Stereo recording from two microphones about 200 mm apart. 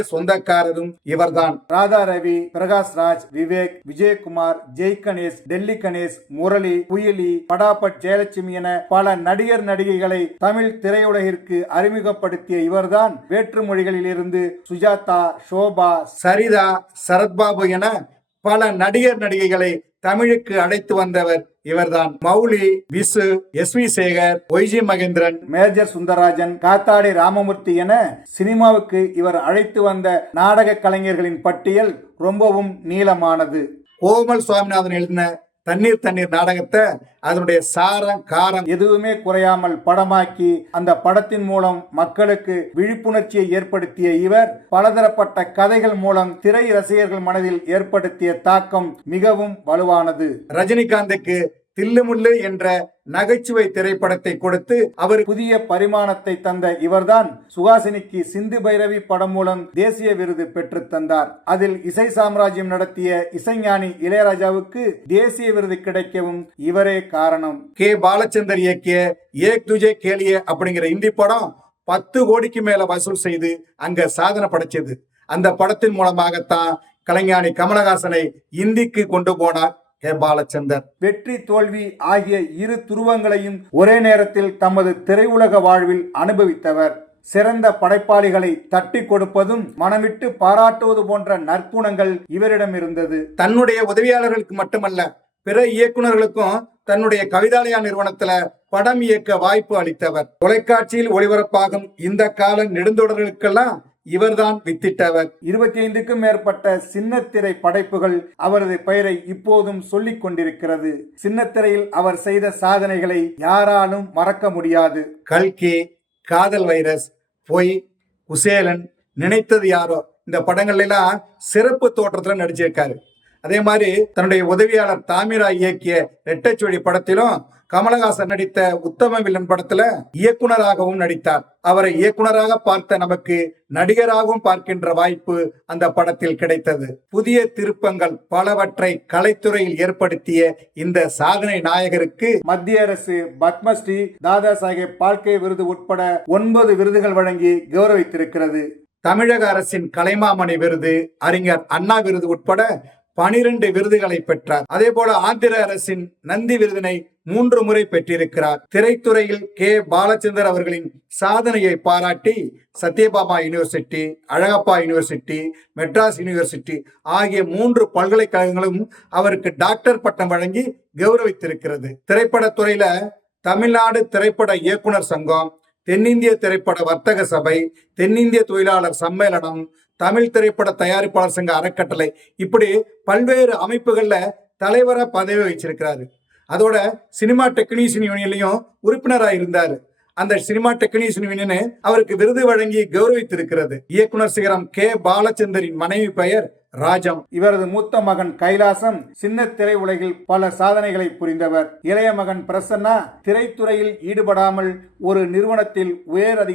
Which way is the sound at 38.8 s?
25° left (ahead or behind).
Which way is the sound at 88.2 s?
10° right (ahead or behind).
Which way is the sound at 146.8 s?
10° right (ahead or behind).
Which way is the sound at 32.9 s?
5° right (ahead or behind).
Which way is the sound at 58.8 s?
5° right (ahead or behind).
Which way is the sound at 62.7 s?
5° right (ahead or behind).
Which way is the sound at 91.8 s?
10° right (ahead or behind).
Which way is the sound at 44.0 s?
5° right (ahead or behind).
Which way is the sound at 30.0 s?
5° right (ahead or behind).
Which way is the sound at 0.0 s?
Centre (ahead or behind).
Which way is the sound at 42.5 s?
5° left (ahead or behind).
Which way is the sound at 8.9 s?
10° right (ahead or behind).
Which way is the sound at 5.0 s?
10° right (ahead or behind).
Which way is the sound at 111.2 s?
10° right (ahead or behind).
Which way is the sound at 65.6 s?
5° right (ahead or behind).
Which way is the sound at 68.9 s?
Centre (ahead or behind).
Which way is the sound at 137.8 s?
Centre (ahead or behind).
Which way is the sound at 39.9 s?
5° right (ahead or behind).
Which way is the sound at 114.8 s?
10° right (ahead or behind).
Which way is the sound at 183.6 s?
Centre (ahead or behind).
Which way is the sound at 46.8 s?
5° right (ahead or behind).